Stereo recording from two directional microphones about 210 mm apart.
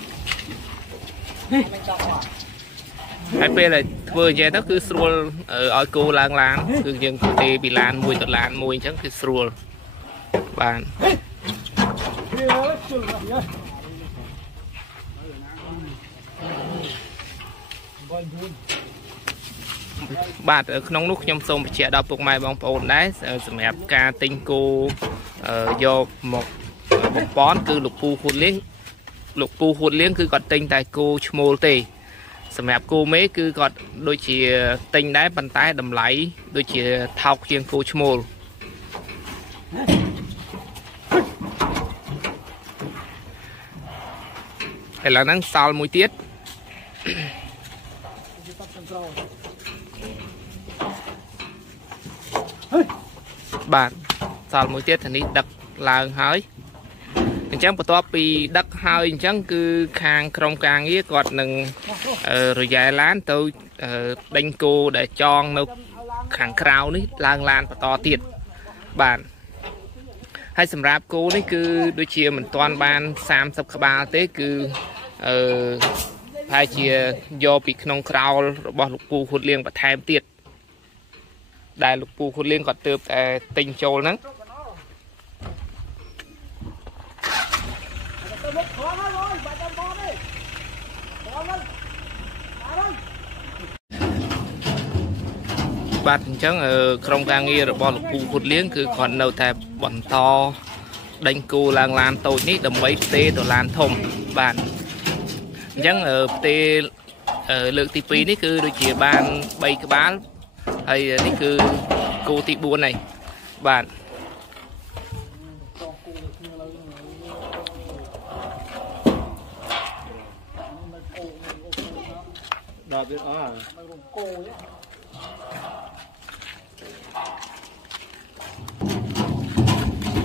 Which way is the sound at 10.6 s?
10° right (ahead or behind).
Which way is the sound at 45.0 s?
10° right (ahead or behind).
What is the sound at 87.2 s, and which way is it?
Vehicle, 15° right (ahead or behind).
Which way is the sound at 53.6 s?
10° right (ahead or behind).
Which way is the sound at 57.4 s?
10° right (ahead or behind).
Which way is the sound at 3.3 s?
10° right (ahead or behind).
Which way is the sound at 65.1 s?
10° right (ahead or behind).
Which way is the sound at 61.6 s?
45° right (ahead or behind).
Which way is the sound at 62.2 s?
10° right (ahead or behind).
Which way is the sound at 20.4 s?
10° right (ahead or behind).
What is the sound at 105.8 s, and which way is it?
Speech, 5° right (ahead or behind).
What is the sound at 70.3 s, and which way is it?
Speech, 10° right (ahead or behind).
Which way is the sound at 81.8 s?
10° right (ahead or behind).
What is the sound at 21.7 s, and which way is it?
Speech, 10° right (ahead or behind).